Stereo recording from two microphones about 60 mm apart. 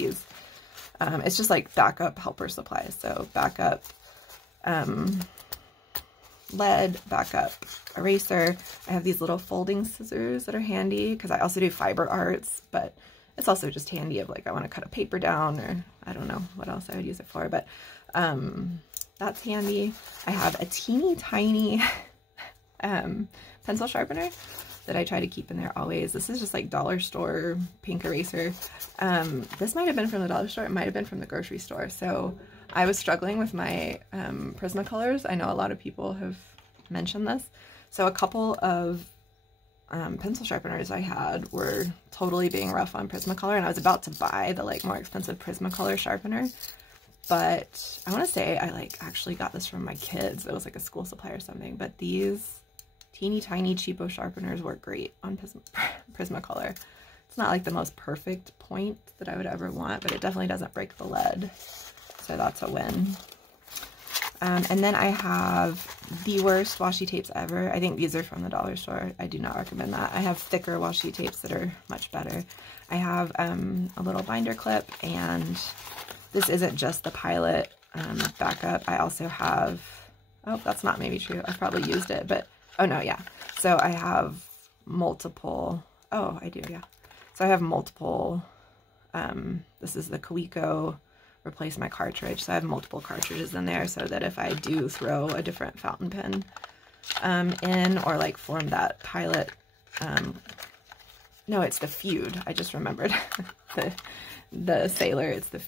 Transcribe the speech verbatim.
these. Um, it's just like backup helper supplies. So backup um, lead, backup eraser. I have these little folding scissors that are handy because I also do fiber arts, but it's also just handy if like I want to cut a paper down, or I don't know what else I would use it for, but um, that's handy. I have a teeny tiny um, pencil sharpener that I try to keep in there always. This is just like dollar store pink eraser. Um, this might have been from the dollar store. It might have been from the grocery store. So I was struggling with my um, Prismacolors. I know a lot of people have mentioned this. So a couple of um, pencil sharpeners I had were totally being rough on Prismacolor, and I was about to buy the like more expensive Prismacolor sharpener. But I want to say I like actually got this from my kids. It was like a school supply or something. But these teeny tiny cheapo sharpeners work great on Prismacolor. It's not like the most perfect point that I would ever want, but it definitely doesn't break the lead. So that's a win. Um, and then I have the worst washi tapes ever. I think these are from the dollar store. I do not recommend that. I have thicker washi tapes that are much better. I have um, a little binder clip, and this isn't just the Pilot um, backup. I also have, oh, that's not maybe true. I've probably used it, but oh no, yeah. So I have multiple, oh, I do, yeah. So I have multiple, um, this is the Kaweco Replace My Cartridge. So I have multiple cartridges in there so that if I do throw a different fountain pen um, in, or like form that Pilot, um, no, it's the Feud. I just remembered the, the Sailor, it's the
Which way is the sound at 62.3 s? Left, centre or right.
Left.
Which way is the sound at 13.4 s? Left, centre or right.
Left.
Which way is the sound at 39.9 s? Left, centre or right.
Left.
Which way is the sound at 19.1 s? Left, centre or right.
Left.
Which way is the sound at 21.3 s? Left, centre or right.
Left.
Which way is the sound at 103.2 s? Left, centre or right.
Left.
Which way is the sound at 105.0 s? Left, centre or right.
Centre.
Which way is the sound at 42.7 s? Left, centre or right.
Left.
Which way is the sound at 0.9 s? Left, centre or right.
Left.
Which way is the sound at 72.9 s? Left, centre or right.
Left.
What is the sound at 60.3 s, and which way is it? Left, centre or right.
Speech, left.